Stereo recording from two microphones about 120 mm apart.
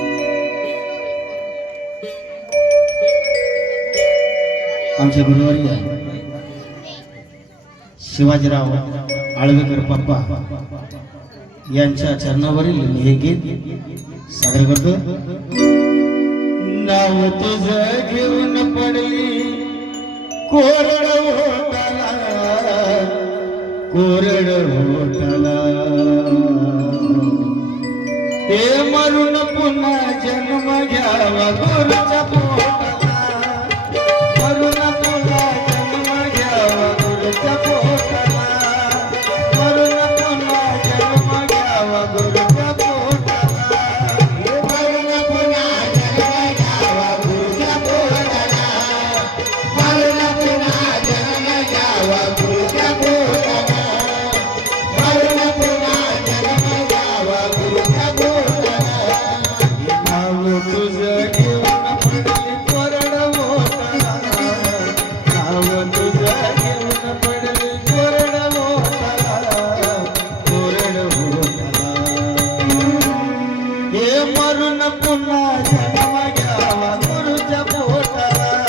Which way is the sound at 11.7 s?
50° left (ahead or behind).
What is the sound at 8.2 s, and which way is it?
A man's voice, 50° left (ahead or behind).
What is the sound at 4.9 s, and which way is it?
Speech, 50° left (ahead or behind).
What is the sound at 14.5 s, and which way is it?
A man's voice, 45° left (ahead or behind).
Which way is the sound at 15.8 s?
50° left (ahead or behind).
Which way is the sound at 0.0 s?
55° left (ahead or behind).